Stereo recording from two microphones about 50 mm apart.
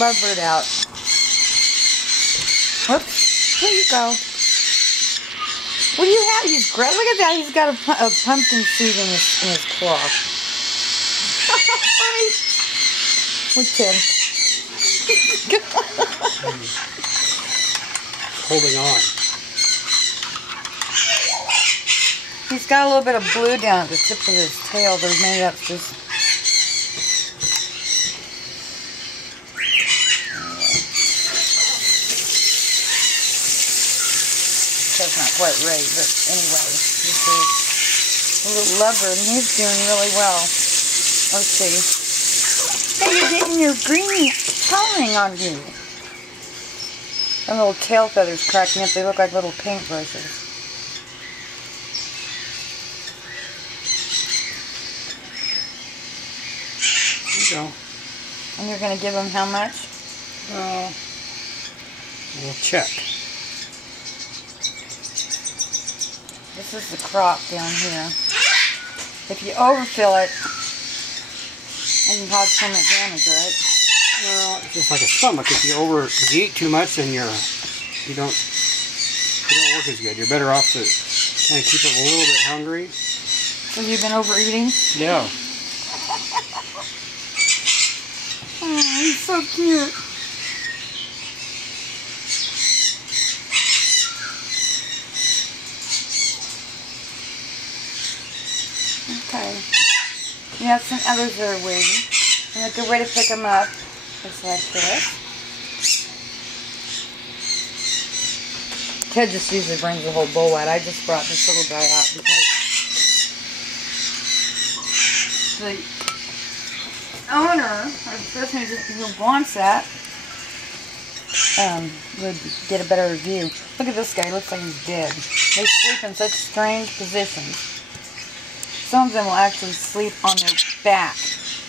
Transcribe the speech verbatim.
lovebird out. Whoops. Here you go. What do you have? He's great. Look at that. He's got a, a pumpkin seed in his, in his claw. What's him? Holding on. He's got a little bit of blue down at the tip of his tail. There's maybe that's just... That's not quite right, but anyway, this is a little lovebird, and he's doing really well. Let's see. Hey, you're getting your green coloring on you. And little tail feathers cracking up. They look like little paintbrushes. There you go. And you're going to give him how much? Uh, we'll check. This is the crop down here. If you overfill it, it can cause permanent damage, right? Well, it's just like a stomach. If you over, if you eat too much, then you're, you don't, you don't work as good. You're better off to kind of keep it a little bit hungry. So you've been overeating? Yeah. Oh, he's so cute. Okay. You have some others that are waiting. And a good way to pick them up is like this. Ted just usually brings the whole bowl out. I just brought this little guy out because the owner, or the person who wants that, um, would get a better view. Look at this guy. He looks like he's dead. They sleep in such strange positions. Some of them will actually sleep on their back.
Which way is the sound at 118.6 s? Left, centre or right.
Centre.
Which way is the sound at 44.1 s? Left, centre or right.
Centre.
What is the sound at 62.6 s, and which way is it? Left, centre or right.
Speech, left.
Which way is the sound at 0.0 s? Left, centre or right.
Centre.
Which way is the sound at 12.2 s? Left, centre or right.
Centre.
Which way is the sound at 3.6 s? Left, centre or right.
Centre.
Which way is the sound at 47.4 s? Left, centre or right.
Left.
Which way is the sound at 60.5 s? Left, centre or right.
Centre.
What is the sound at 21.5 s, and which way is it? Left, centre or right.
Chicken, centre.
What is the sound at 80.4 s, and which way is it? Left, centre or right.
Speech, left.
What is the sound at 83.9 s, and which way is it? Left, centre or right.
Speech, centre.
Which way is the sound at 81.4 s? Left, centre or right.
Centre.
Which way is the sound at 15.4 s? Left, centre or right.
Left.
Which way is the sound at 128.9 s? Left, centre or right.
Left.